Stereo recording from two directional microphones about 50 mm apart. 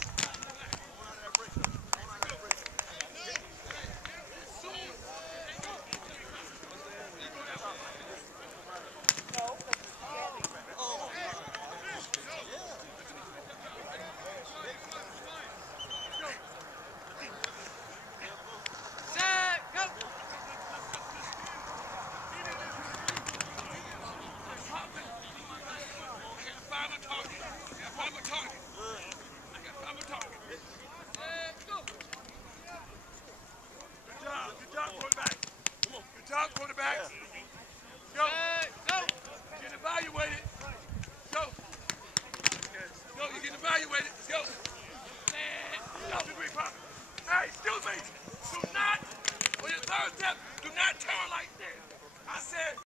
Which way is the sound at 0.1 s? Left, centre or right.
Centre.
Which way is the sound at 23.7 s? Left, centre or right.
Centre.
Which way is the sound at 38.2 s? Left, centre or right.
Left.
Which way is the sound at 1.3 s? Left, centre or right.
Right.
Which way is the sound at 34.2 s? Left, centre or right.
Centre.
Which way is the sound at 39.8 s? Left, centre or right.
Centre.